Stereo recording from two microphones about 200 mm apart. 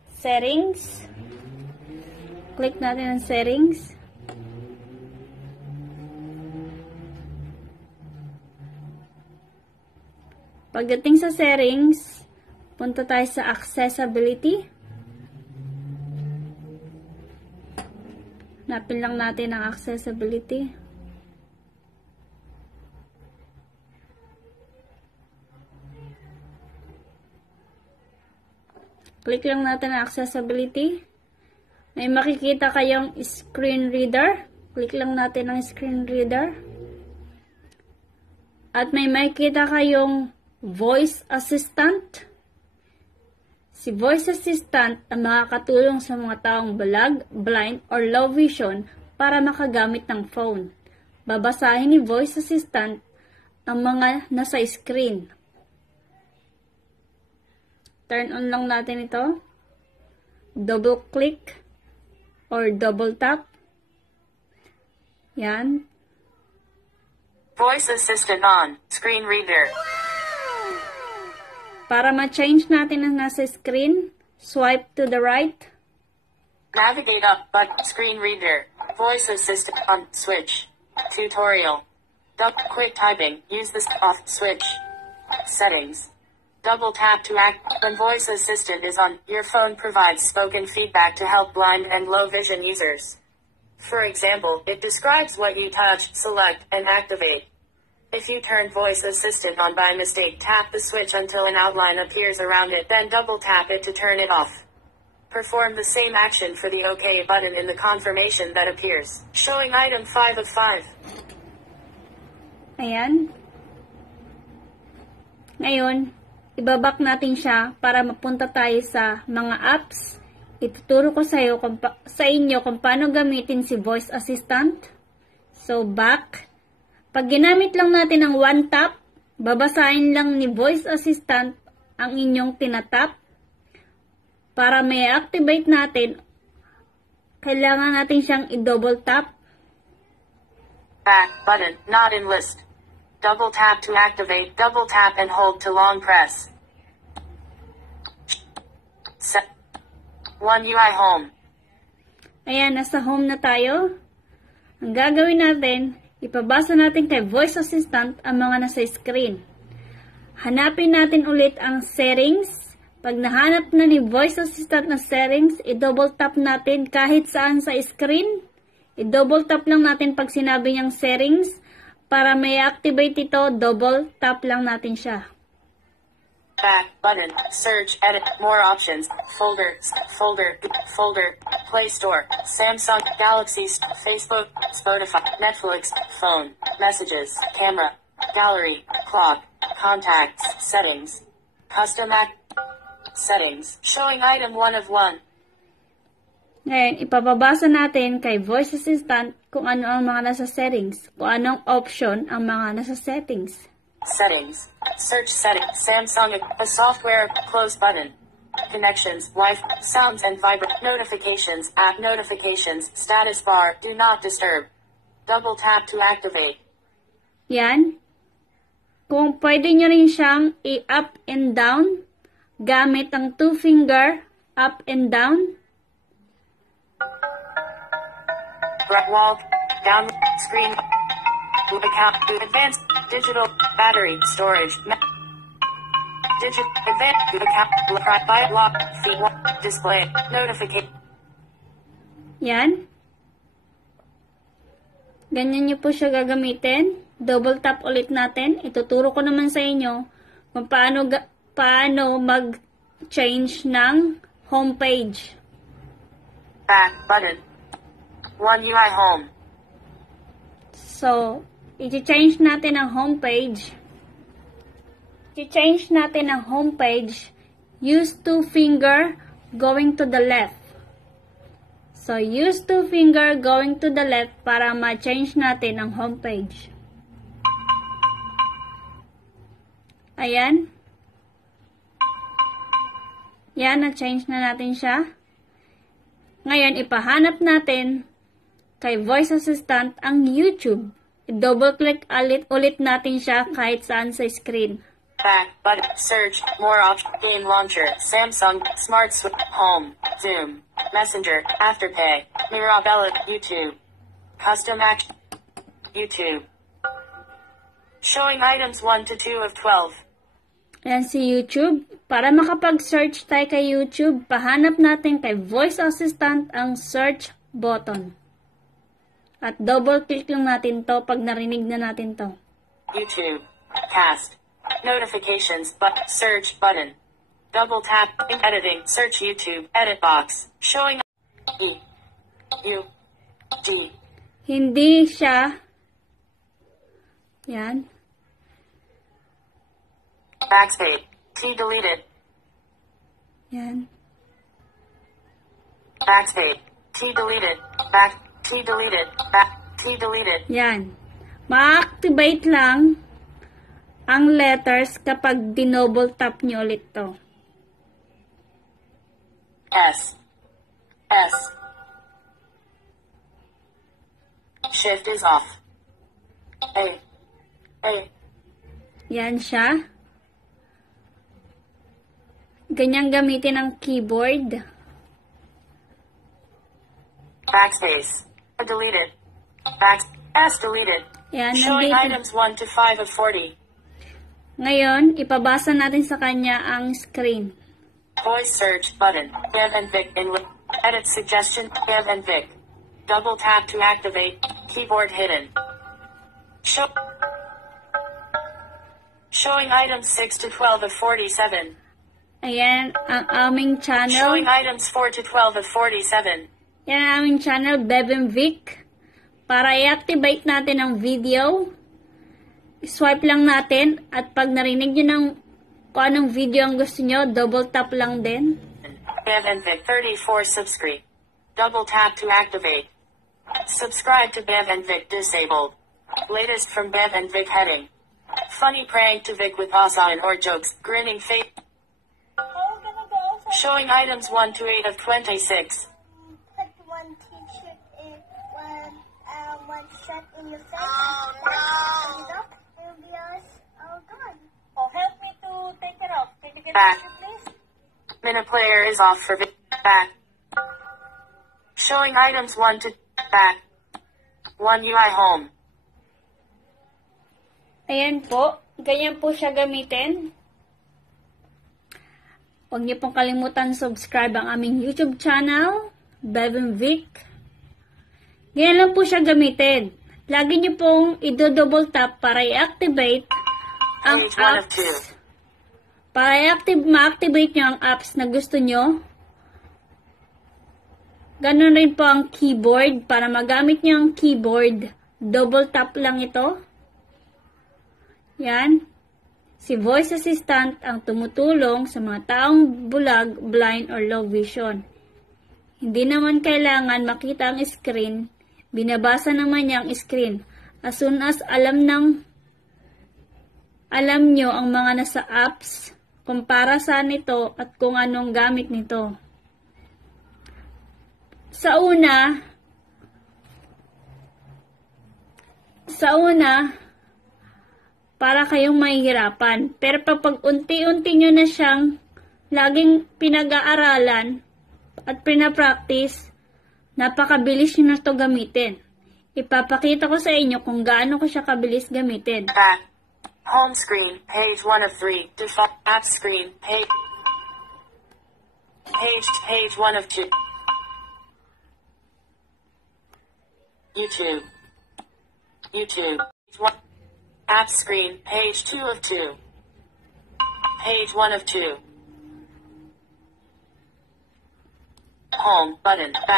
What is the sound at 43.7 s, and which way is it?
A woman's voice, centre (ahead or behind).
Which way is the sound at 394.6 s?
15° right (ahead or behind).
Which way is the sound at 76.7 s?
15° right (ahead or behind).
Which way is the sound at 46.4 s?
Centre (ahead or behind).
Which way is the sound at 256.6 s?
15° right (ahead or behind).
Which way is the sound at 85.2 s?
15° right (ahead or behind).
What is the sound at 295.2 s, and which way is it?
A woman's voice, 10° right (ahead or behind).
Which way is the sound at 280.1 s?
Centre (ahead or behind).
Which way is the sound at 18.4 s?
Centre (ahead or behind).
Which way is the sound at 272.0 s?
5° left (ahead or behind).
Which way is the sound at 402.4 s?
Centre (ahead or behind).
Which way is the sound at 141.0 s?
15° right (ahead or behind).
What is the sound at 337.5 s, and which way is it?
A woman's voice, centre (ahead or behind).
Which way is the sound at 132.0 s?
5° left (ahead or behind).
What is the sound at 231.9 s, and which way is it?
Speech, 10° right (ahead or behind).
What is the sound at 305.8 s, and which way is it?
Music, 10° right (ahead or behind).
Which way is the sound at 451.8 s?
10° right (ahead or behind).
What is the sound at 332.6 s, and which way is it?
A woman's voice, 15° right (ahead or behind).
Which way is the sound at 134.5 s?
5° left (ahead or behind).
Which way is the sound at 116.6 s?
10° left (ahead or behind).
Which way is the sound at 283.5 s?
Centre (ahead or behind).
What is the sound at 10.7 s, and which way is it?
A woman's voice, centre (ahead or behind).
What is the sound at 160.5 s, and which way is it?
A woman's voice, 10° left (ahead or behind).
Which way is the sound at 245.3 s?
Centre (ahead or behind).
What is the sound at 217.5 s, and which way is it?
A woman's voice, centre (ahead or behind).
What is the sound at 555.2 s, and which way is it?
Speech, 20° right (ahead or behind).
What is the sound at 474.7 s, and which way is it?
A woman's voice, 15° right (ahead or behind).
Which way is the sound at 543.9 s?
20° right (ahead or behind).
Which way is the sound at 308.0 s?
15° right (ahead or behind).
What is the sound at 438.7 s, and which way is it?
Music, 15° right (ahead or behind).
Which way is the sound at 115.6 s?
5° left (ahead or behind).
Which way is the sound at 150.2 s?
15° right (ahead or behind).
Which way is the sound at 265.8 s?
Centre (ahead or behind).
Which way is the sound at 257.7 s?
10° right (ahead or behind).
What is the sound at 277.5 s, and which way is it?
Music, 15° right (ahead or behind).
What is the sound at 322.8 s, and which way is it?
Speech, 10° right (ahead or behind).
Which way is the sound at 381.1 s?
Centre (ahead or behind).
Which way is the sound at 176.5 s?
15° right (ahead or behind).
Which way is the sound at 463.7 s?
Centre (ahead or behind).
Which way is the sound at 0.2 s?
Centre (ahead or behind).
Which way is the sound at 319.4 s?
Centre (ahead or behind).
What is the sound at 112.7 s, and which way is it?
A woman's voice, 10° left (ahead or behind).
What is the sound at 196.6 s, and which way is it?
A woman's voice, centre (ahead or behind).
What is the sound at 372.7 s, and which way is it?
A woman's voice, centre (ahead or behind).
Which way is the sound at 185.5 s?
15° right (ahead or behind).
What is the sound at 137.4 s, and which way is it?
A woman's voice, 10° left (ahead or behind).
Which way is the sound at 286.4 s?
Centre (ahead or behind).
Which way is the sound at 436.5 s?
15° right (ahead or behind).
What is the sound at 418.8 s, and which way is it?
A woman's voice, 10° right (ahead or behind).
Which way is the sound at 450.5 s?
10° right (ahead or behind).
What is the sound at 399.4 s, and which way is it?
A woman's voice, 15° right (ahead or behind).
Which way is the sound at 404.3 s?
15° right (ahead or behind).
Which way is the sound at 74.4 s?
Centre (ahead or behind).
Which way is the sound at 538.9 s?
15° right (ahead or behind).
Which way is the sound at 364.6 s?
15° right (ahead or behind).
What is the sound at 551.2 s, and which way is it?
A woman's voice, 15° right (ahead or behind).